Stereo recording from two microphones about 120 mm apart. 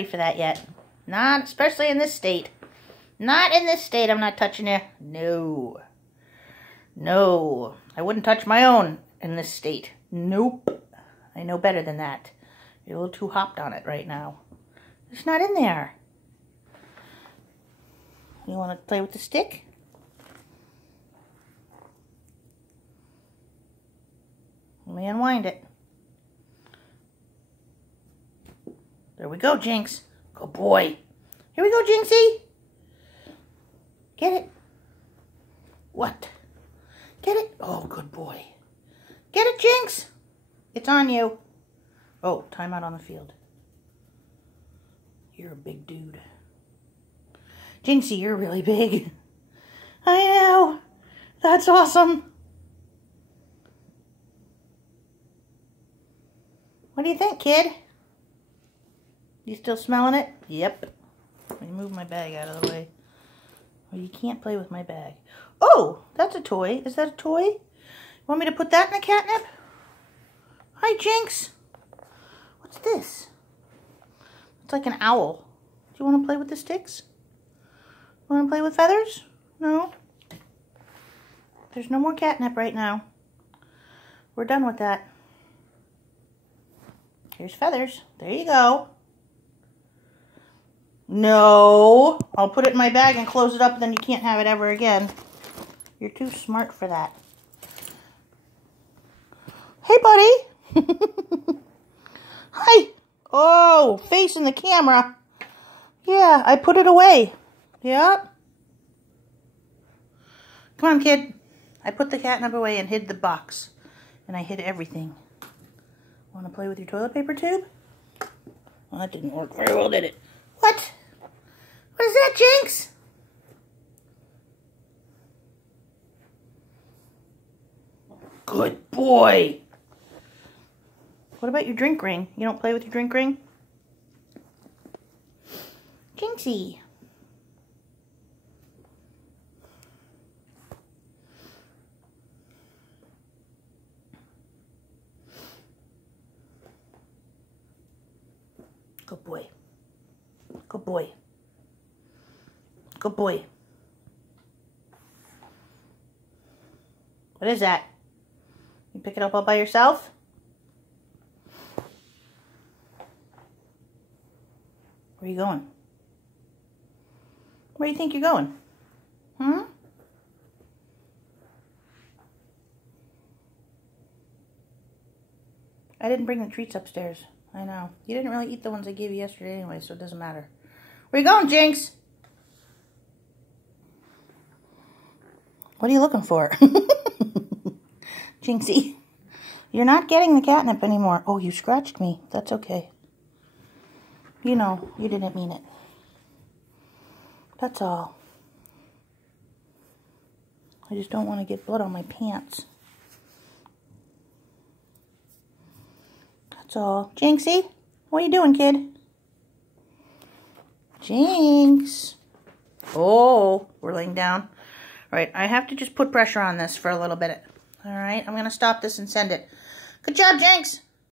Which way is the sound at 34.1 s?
15° left (ahead or behind).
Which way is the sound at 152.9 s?
25° left (ahead or behind).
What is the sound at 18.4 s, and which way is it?
Speech, 35° left (ahead or behind).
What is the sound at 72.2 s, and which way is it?
Sneeze, 15° right (ahead or behind).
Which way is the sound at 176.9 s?
15° left (ahead or behind).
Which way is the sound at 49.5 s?
35° left (ahead or behind).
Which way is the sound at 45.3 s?
30° left (ahead or behind).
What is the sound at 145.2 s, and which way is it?
Snort, 25° left (ahead or behind).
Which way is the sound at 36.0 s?
20° left (ahead or behind).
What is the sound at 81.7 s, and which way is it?
Speech, 5° left (ahead or behind).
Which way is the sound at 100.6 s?
50° left (ahead or behind).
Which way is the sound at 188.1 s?
65° left (ahead or behind).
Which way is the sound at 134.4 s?
20° left (ahead or behind).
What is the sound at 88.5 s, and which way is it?
Speech, 25° left (ahead or behind).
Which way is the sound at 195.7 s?
45° left (ahead or behind).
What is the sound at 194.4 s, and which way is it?
Speech, 20° left (ahead or behind).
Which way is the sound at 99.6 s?
25° left (ahead or behind).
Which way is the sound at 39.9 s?
20° left (ahead or behind).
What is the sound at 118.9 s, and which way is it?
Speech, 40° left (ahead or behind).